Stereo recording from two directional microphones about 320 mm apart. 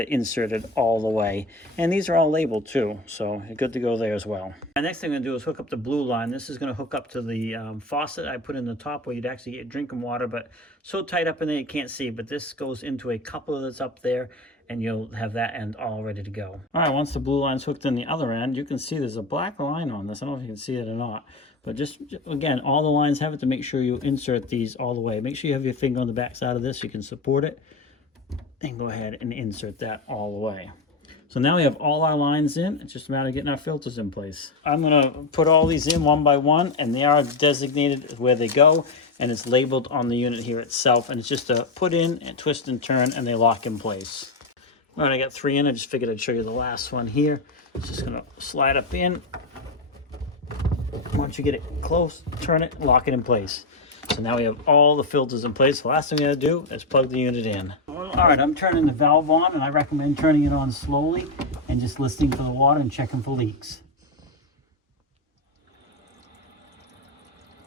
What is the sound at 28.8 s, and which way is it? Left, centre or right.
Speech, left.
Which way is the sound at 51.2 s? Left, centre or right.
Left.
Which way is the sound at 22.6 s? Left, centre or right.
Left.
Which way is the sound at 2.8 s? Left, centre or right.
Right.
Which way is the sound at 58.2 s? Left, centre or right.
Left.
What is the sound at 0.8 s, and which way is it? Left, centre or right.
Speech, centre.